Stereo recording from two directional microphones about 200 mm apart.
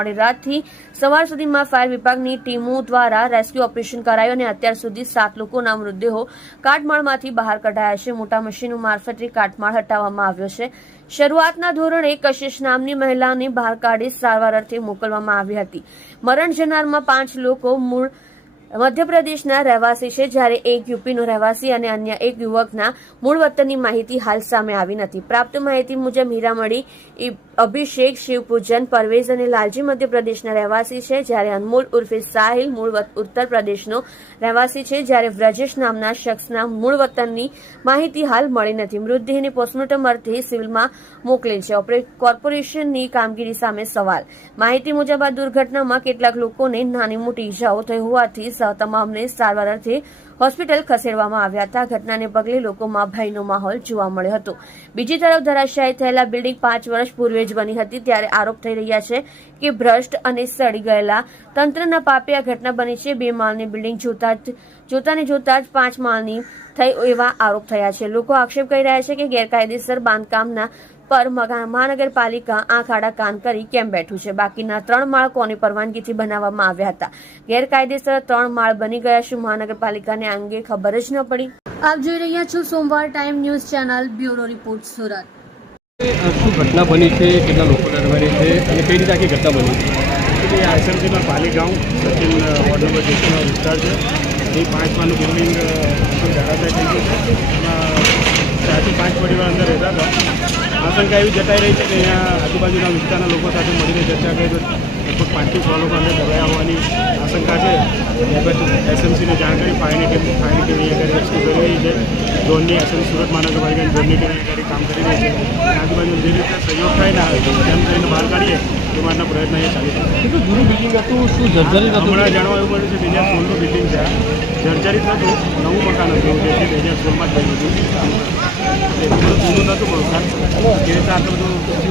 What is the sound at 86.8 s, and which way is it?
Speech, 20° right (ahead or behind).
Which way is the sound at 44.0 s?
10° right (ahead or behind).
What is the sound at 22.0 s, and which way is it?
A woman's voice, 10° right (ahead or behind).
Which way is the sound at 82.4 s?
Centre (ahead or behind).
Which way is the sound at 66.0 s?
5° right (ahead or behind).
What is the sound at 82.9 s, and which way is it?
A woman's voice, 15° right (ahead or behind).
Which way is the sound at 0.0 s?
5° right (ahead or behind).